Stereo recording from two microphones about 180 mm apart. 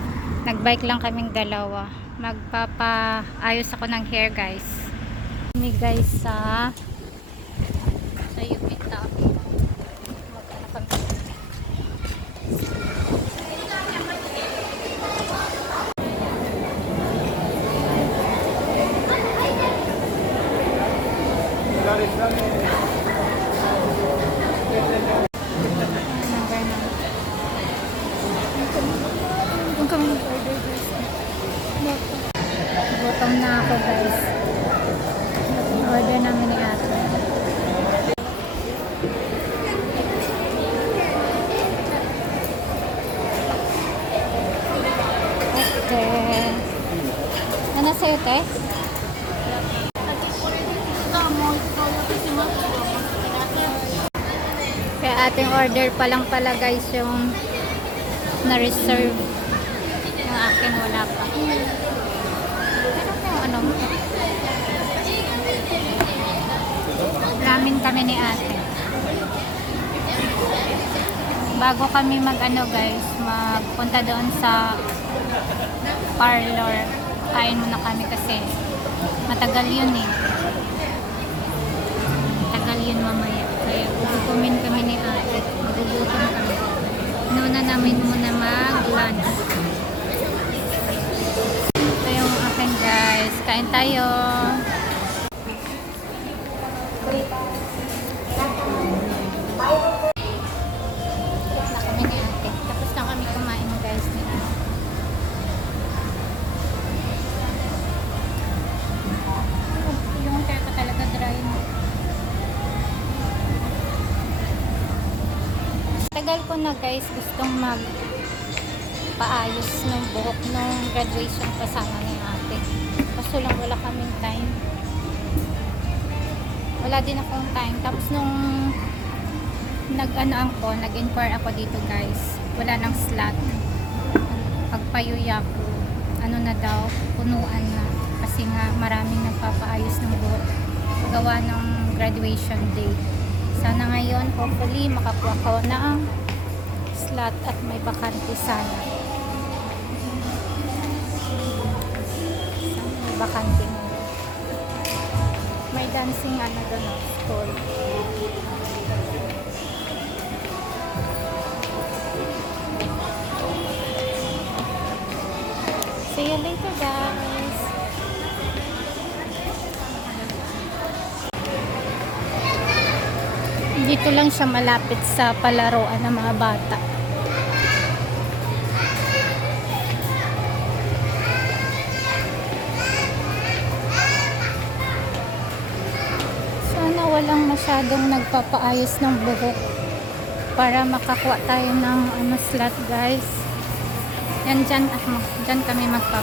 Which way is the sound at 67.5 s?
10° left (ahead or behind).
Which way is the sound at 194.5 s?
5° left (ahead or behind).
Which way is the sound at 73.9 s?
10° left (ahead or behind).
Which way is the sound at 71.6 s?
10° left (ahead or behind).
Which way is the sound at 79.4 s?
5° left (ahead or behind).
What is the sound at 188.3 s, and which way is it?
Speech, 20° right (ahead or behind).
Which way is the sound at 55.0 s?
Centre (ahead or behind).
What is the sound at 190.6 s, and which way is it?
Speech, 15° right (ahead or behind).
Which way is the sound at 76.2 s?
15° left (ahead or behind).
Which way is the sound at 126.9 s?
5° left (ahead or behind).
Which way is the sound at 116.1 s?
10° right (ahead or behind).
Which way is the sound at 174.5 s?
15° right (ahead or behind).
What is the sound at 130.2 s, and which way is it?
Speech, 5° right (ahead or behind).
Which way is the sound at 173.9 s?
30° right (ahead or behind).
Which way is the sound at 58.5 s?
10° left (ahead or behind).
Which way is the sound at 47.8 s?
30° right (ahead or behind).